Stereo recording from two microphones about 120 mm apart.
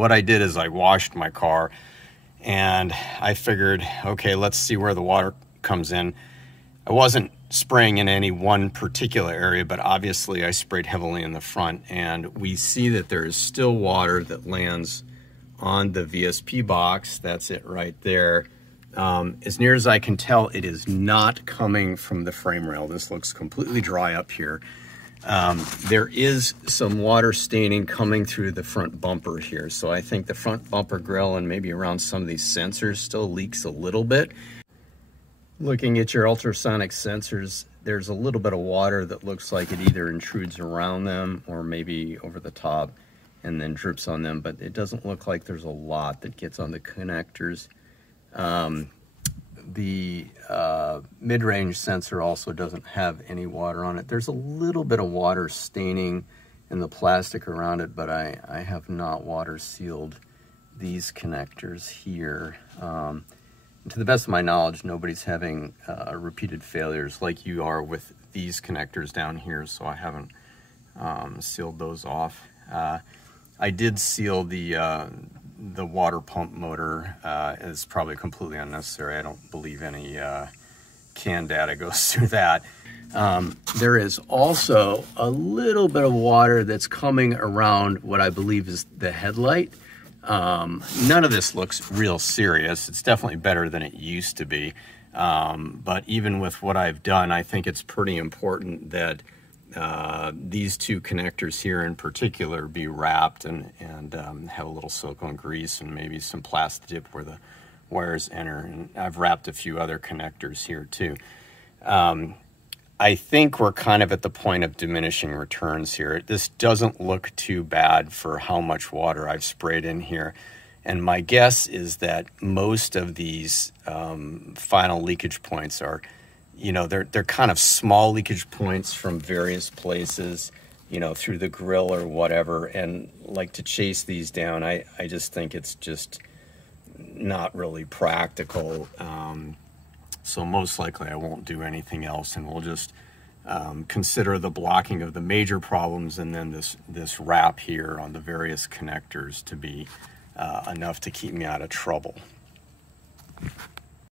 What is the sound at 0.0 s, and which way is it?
Speech, 5° right (ahead or behind).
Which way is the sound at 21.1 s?
50° right (ahead or behind).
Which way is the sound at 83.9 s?
15° right (ahead or behind).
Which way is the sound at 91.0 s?
20° left (ahead or behind).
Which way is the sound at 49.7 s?
20° left (ahead or behind).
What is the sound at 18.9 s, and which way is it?
Speech, 25° left (ahead or behind).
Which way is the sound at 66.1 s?
5° left (ahead or behind).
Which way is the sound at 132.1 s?
5° left (ahead or behind).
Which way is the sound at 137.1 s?
5° left (ahead or behind).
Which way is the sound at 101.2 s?
10° left (ahead or behind).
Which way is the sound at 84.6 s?
5° right (ahead or behind).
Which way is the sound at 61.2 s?
10° left (ahead or behind).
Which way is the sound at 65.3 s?
5° left (ahead or behind).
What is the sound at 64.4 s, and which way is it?
Speech, 5° right (ahead or behind).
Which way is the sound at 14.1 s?
25° left (ahead or behind).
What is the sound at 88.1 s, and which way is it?
Speech, 5° left (ahead or behind).